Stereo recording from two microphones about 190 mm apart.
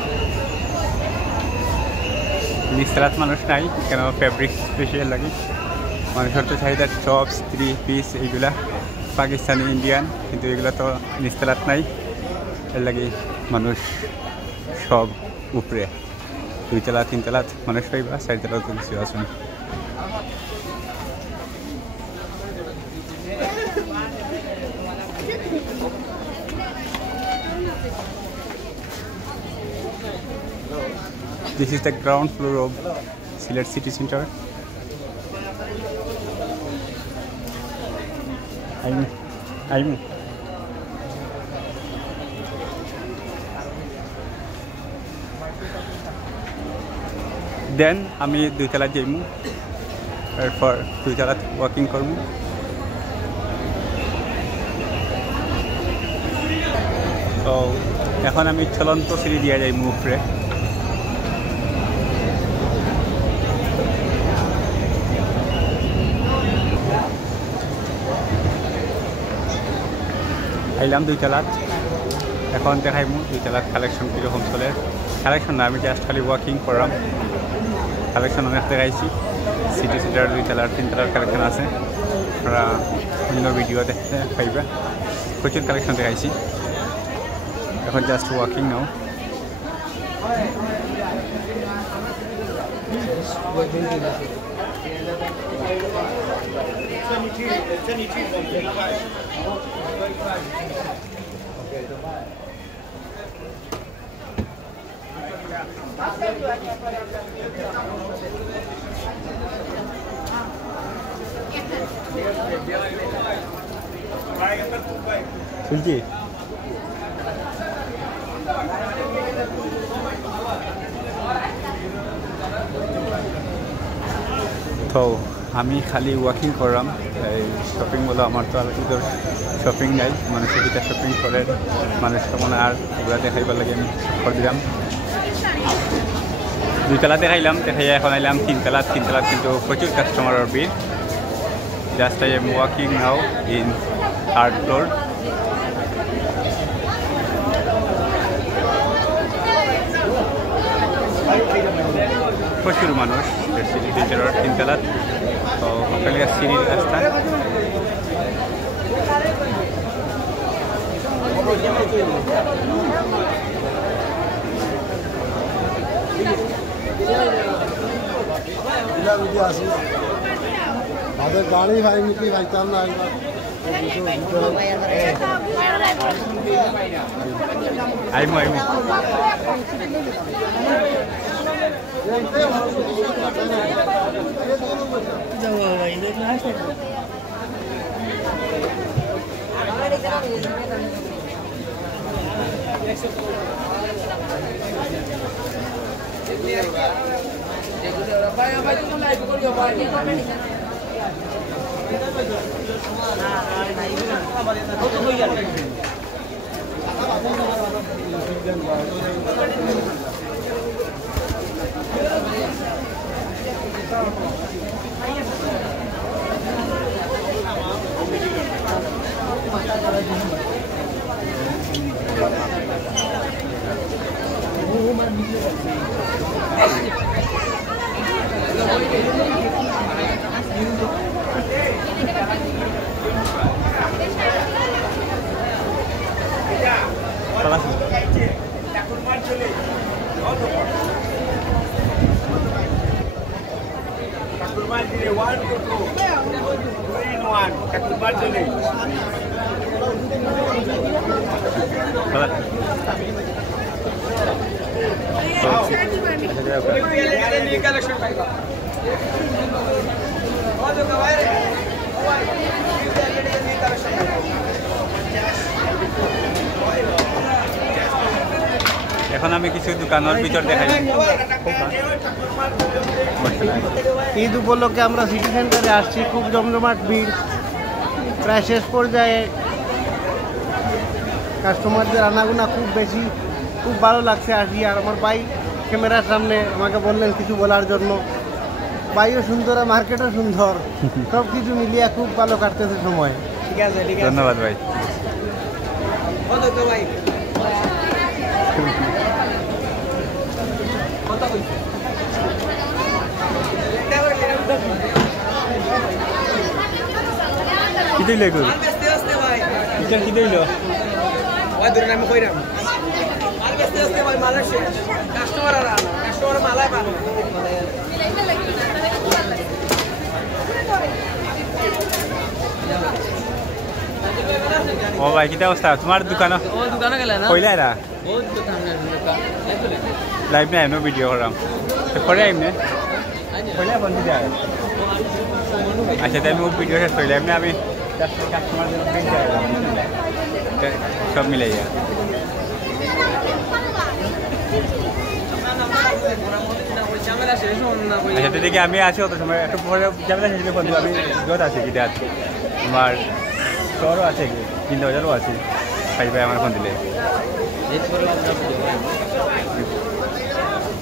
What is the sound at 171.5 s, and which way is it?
A man's voice, 50° left (ahead or behind).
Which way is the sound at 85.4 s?
10° right (ahead or behind).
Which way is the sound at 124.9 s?
10° right (ahead or behind).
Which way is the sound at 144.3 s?
Centre (ahead or behind).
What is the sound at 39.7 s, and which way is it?
Speech, 25° right (ahead or behind).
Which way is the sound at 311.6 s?
60° left (ahead or behind).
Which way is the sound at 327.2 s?
15° left (ahead or behind).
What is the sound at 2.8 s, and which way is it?
A man's voice, 10° right (ahead or behind).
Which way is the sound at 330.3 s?
10° left (ahead or behind).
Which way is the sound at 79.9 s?
10° right (ahead or behind).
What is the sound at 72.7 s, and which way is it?
Speech, 10° right (ahead or behind).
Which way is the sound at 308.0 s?
10° left (ahead or behind).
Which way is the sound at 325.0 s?
5° right (ahead or behind).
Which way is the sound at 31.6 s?
15° right (ahead or behind).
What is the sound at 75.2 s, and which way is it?
Speech, 10° right (ahead or behind).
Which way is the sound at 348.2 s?
5° right (ahead or behind).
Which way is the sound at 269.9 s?
Centre (ahead or behind).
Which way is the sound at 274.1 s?
Centre (ahead or behind).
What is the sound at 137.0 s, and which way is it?
Speech, 5° right (ahead or behind).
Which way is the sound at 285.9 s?
5° right (ahead or behind).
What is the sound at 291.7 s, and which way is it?
Speech, 20° right (ahead or behind).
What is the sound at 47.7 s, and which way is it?
Speech, 10° right (ahead or behind).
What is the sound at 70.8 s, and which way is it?
Speech, 20° right (ahead or behind).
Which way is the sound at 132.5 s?
15° right (ahead or behind).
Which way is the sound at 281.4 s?
20° right (ahead or behind).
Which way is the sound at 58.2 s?
20° right (ahead or behind).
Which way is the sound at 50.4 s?
15° right (ahead or behind).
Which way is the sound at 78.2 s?
15° right (ahead or behind).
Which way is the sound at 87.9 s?
15° right (ahead or behind).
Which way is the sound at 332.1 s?
5° right (ahead or behind).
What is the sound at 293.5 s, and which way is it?
Speech, 40° left (ahead or behind).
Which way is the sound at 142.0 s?
10° left (ahead or behind).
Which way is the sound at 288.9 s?
15° right (ahead or behind).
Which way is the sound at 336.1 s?
Centre (ahead or behind).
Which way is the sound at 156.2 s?
10° left (ahead or behind).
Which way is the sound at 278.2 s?
Centre (ahead or behind).